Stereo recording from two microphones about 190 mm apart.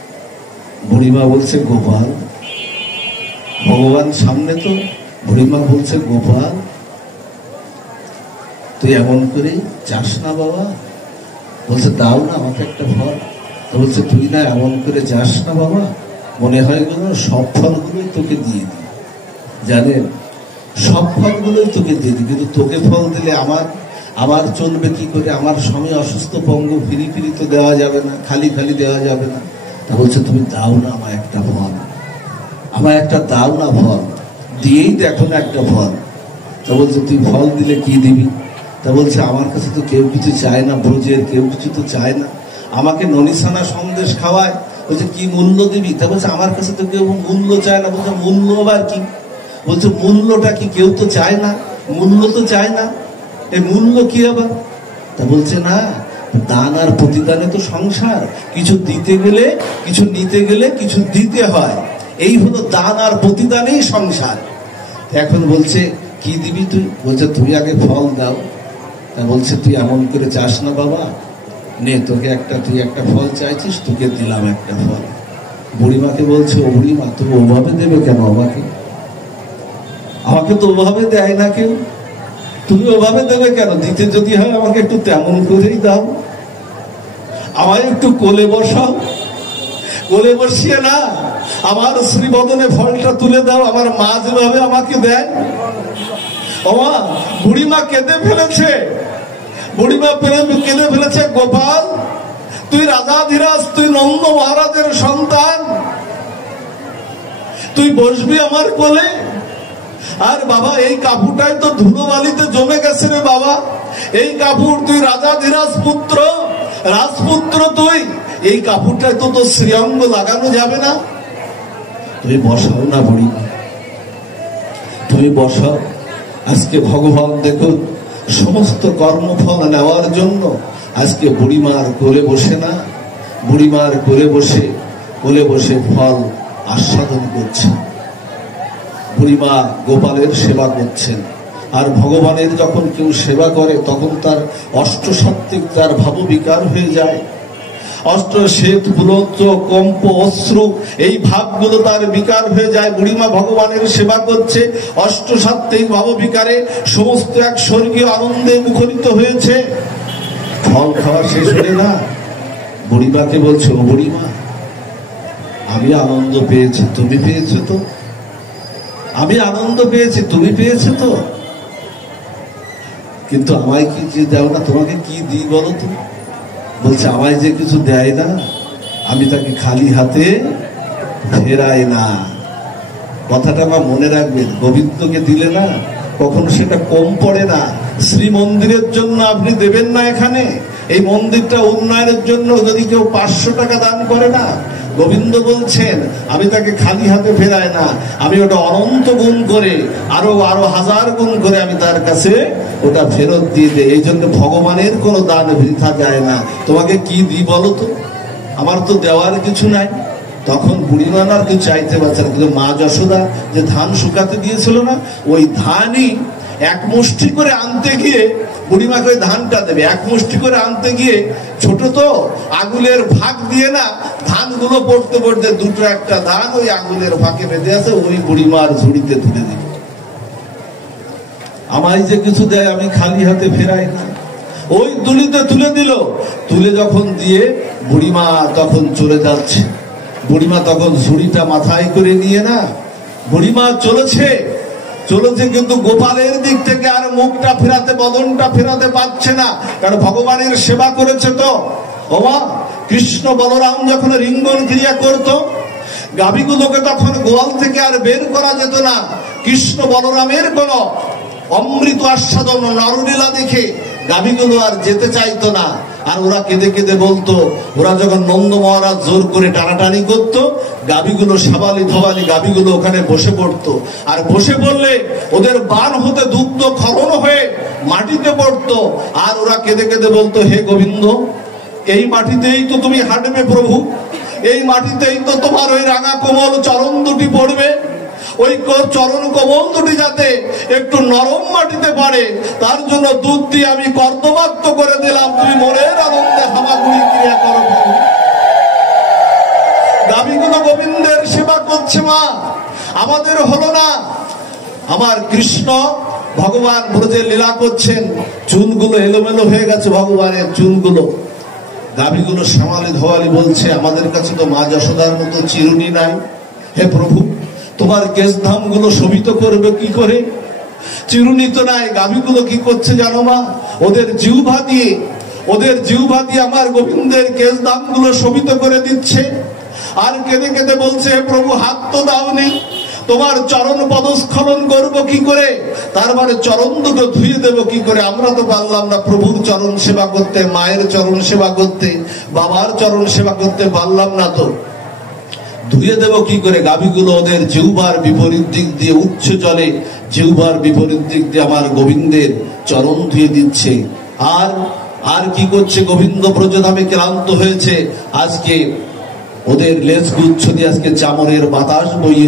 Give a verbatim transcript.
বুড়িমা বলছে গোপাল, ভগবান সামনে তো, বুড়িমা বলছে গোপাল তুই এমন করে চাস না বাবা। বলছে দাও না আমাকে একটা ফল। তো বলছে তুই না এমন করে চাস না বাবা, মনে হয় গেল সব ফলগুলোই তোকে দিয়ে দিই। জানেন, সব ফলগুলোই তোকে দিয়ে দিই, কিন্তু তোকে ফল দিলে আমার আমার চলবে কি করে? আমার স্বামী অসুস্থ পঙ্গু, ফিরি ফিরি তো দেওয়া যাবে না, খালি খালি দেওয়া যাবে না। তা বলছে তুমি দাও না আমার একটা ফল, আমার একটা দাও না ফল, দিয়েই দেখো না একটা ফল। তা বলছে তুই ফল দিলে কি দিবি? তা বলছে আমার কাছে তো কেউ কিছু চায় না, ব্রজের কেউ কিছু তো চায় না, আমাকে ননিসানা সন্দেশ খাওয়ায়। বলছে কি মূল্য দিবি? তা বলছে আমার কাছে তো কেউ মূল্য চায় না। বলছে মূল্য আবার কি? বলছে মূল্যটা কি? কেউ তো চায় না, মূল্য তো চায় না, এই মূল্য কি আবার? তা বলছে না, দান আর প্রতিদানে তো সংসার, কিছু দিতে গেলে কিছু নিতে গেলে কিছু দিতে হয়, এই হলো দান আর প্রতিদানেই সংসার। এখন বলছে কি দিবি তুই? বলছে তুমি আগে ফল দাও। তা বলছে তুই এমন করে চাস না বাবা, নে তোকে একটা, তুই একটা ফল চাইছিস, তোকে দিলাম একটা ফল। বুড়িমাকে বলছে ও বুড়িমা তুমি ওভাবে দেবে কেন আমাকে? আমাকে তো ওভাবে দেয় না কেউ, তুমি ওভাবে দেবে কেন? দিতে যদি হয় আমাকে একটু তেমন করেই দাও, আমায় একটু কোলে বসাও, কোলে বসিয়ে না আমার শ্রীবদনে ফলটা তুলে দাও, আমার মা যেভাবে আমাকে দেয়। ওমা বুড়িমা কেঁদে ফেলেছে, বুড়িমা কেঁদে ফেলেছে, গোপাল তুই রাজাধিরাজ, তুই নন্দ মহারাজের সন্তান, তুই বসবি আমার কোলে। আর বাবা এই কাপড়টাই তো ধুলো বালিতে জমে গেছে রে বাবা, এই কাপড়, তুই রাজাধিরাজ পুত্র, রাজপুত্র তুই, এই কাপড়টাই তো তোর শ্রীঅঙ্গ লাগানো যাবে না। তুমি বসাও না বুড়িমা, তুমি বসাও। আজকে ভগবান দেখুন সমস্ত কর্মফল নেওয়ার জন্য আজকে বুড়িমার কোলে বসে না, বুড়িমার কোলে বসে কোলে বসে ফল আস্বাদন করছে। বুড়িমা গোপালের সেবা করছেন। আর ভগবানের যখন কেউ সেবা করে তখন তার অষ্টসাত্ত্বিক তার ভাববিকার হয়ে যায়, অষ্ট শ্বেত পুলত্র কম্প অশ্রু এই ভাবগুলো তার বিকার হয়ে যায়। বুড়িমা ভগবানের সেবা করছে, অষ্টসাত্ত্বিক ভাববিকারে সমস্ত এক স্বর্গীয় আনন্দে মুখরিত হয়েছে। ফল খাওয়া শেষ হলে না বুড়িমাকে বলছে ও বুড়িমা আমি আনন্দ পেয়েছি, তুমি পেয়েছো তো? আমি আনন্দ পেয়েছি, তুমি পেয়েছো তো? কিন্তু আমায় কি যে দেও না, তোমাকে কি দিই বলো তুমি? বলছে আমায় যে কিছু দেয় না আমি তাকে খালি হাতে ফেরাই না। কথাটা বা মনে রাখবেন, গোবিন্দকে দিলে না কখনো সেটা কম পড়ে না। শ্রীমন্দিরের জন্য আপনি দেবেন না, এখানে এই মন্দিরটা উন্নয়নের জন্য যদি কেউ পাঁচশো টাকা দান করে না, গোবিন্দ বলছেন আমি তাকে খালি হাতে ফেরাই না, আমি ওটা অনন্ত গুণ করে আরো আরো হাজার গুণ করে আমি তার কাছে ওটা ফেরত দিয়ে দেই। এই জন্য ভগবানের কোনো দান বৃথা যায় না। তোমাকে কি দিই বলো তো, আমার তো দেওয়ার কিছু নাই। তখন বুড়িমানার কেউ চাইতে পারছে না, কিন্তু মা যশোদা যে ধান শুকাতে দিয়েছিল না, ওই ধানই এক মুষ্টি করে আনতে গিয়ে বুড়িমাকে ওই ধানটা দেবে, এক মুষ্টি করে আনতে গিয়ে ছোট তো আঙুলের ভাগ দিয়ে না ধানগুলো পড়তে পড়তে দুটো একটা ধান ওই আঙুলের ফাঁকে বেঁধে আছে, ওই বুড়িমার ঝুড়িতে তুলে দিবে। আমায় যে কিছু দেয় আমি খালি হাতে ফেরাই না, ওই দুলিতে তুলে দিল। তুলে যখন দিয়ে বুড়িমা তখন চলে যাচ্ছে, বুড়িমা তখন ঝুড়িটা মাথায় করে নিয়ে না বুড়িমা চলেছে চলেছে কিন্তু গোপালের দিক থেকে আর মুখটা ফেরাতে, বদনটা ফেরাতে পারছে না, কারণ ভগবানের সেবা করেছে তো। ওমা কৃষ্ণ বলরাম যখন রিঙ্গন ক্রিয়া করত, গাভীগুলোকে তখন গোয়াল থেকে আর বের করা যেত না। কৃষ্ণ বলরামের কোন অমৃত আস্বাদন নরলীলা দেখে গাভীগুলো আর যেতে চাইতো না, আর ওরা কেঁদে কেঁদে বলতো, ওরা যখন নন্দ মহারাজ জোর করে টানাটানি করত, গাভীগুলো সাবালি ধবালি গাভীগুলো ওখানে বসে পড়তো, আর বসে পড়লে ওদের বান হতে দুগ্ধ খরণ হয়ে মাটিতে পড়তো, আর ওরা কেঁদে কেঁদে বলতো, হে গোবিন্দ, এই মাটিতেই তো তুমি হাঁটবে প্রভু, এই মাটিতেই তো তোমার ওই রাঙা কোমল চরণ দুটি পড়বে, ওই চরণ কোমল দুটি যাতে একটু নরম মাটিতে পারে তার জন্য দুধ দিয়ে আমি কর্দমাক্ত করে দিলাম, তুমি মনের আনন্দে হামাগুড়ি ক্রিয়া করো। গাভীগুলো গোবিন্দের সেবা করছে, মা আমাদের হলো না। আমার কৃষ্ণ ভগবান ব্রজে লীলা করছেন, চুলগুলো এলোমেলো হয়ে গেছে, ভগবানের চুলগুলো। গাভীগুলো সামালি ধোয়ালি বলছে, আমাদের কাছে তো মা যশোদার মতো চিরুনি নাই, হে প্রভু তোমার কেশ ধাম গুলো শোভিত করবে কি করে, চিরুনি তো নাই। গাভীগুলো কি করছে জানো মা, ওদের জিহ্বা দিয়ে ওদের জিহ্বা দিয়ে আমার গোবিন্দের কেশ ধাম গুলো শোভিত করে দিচ্ছে, আর কেঁদে কেঁদে বলছে, হে প্রভু হাত তো দাওনি, তোমার চরণ পদস্খলন করবো কি করে, তার মানে চরণ দুটো ধুয়ে দেবো কি করে, আমরা তো পারলাম না প্রভুর চরণ সেবা করতে, মায়ের চরণ সেবা করতে, বাবার চরণ সেবা করতে পারলাম না, তো ধুয়ে দেব কি করে। গাভীগুলো ওদের জিহ্বার বিপরীত দিক দিয়ে উচ্চ জলে জিহ্বার বিপরীত দিক দিয়ে আমার গোবিন্দের চরণ ধুয়ে দিচ্ছে। আর আর কি করছে, গোবিন্দ ব্রজধামে ক্লান্ত হয়েছে, আজকে ওদের লেজ গুচ্ছ দিয়ে আজকে চামরের বাতাস বইয়ে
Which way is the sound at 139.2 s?
40° left (ahead or behind).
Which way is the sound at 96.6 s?
40° left (ahead or behind).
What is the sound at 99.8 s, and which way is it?
A man's voice, 40° left (ahead or behind).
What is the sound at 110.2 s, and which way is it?
A man's voice, 40° left (ahead or behind).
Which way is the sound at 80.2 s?
40° left (ahead or behind).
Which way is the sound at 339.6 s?
40° left (ahead or behind).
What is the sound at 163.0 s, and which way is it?
A man's voice, 40° left (ahead or behind).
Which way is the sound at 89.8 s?
40° left (ahead or behind).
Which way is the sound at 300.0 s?
40° left (ahead or behind).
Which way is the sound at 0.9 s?
40° left (ahead or behind).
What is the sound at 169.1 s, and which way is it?
A man's voice, 40° left (ahead or behind).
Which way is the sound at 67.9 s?
40° left (ahead or behind).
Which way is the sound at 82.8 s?
40° left (ahead or behind).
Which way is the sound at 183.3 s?
40° left (ahead or behind).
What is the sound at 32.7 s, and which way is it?
A man's voice, 40° left (ahead or behind).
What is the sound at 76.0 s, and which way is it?
A man's voice, 40° left (ahead or behind).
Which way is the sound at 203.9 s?
40° left (ahead or behind).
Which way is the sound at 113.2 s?
40° left (ahead or behind).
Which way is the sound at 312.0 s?
40° left (ahead or behind).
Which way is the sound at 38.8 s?
40° left (ahead or behind).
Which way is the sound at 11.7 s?
40° left (ahead or behind).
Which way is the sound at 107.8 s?
40° left (ahead or behind).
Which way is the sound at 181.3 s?
40° left (ahead or behind).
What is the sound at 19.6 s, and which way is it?
A man's voice, 40° left (ahead or behind).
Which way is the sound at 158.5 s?
40° left (ahead or behind).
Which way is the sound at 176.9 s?
40° left (ahead or behind).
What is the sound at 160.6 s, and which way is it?
A man's voice, 40° left (ahead or behind).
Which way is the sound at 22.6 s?
40° left (ahead or behind).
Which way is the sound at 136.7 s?
40° left (ahead or behind).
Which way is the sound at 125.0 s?
40° left (ahead or behind).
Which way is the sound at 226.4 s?
40° left (ahead or behind).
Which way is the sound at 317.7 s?
40° left (ahead or behind).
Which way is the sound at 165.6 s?
40° left (ahead or behind).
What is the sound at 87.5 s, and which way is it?
A man's voice, 40° left (ahead or behind).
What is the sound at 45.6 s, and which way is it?
A man's voice, 40° left (ahead or behind).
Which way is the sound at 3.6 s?
40° left (ahead or behind).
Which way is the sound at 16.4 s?
40° left (ahead or behind).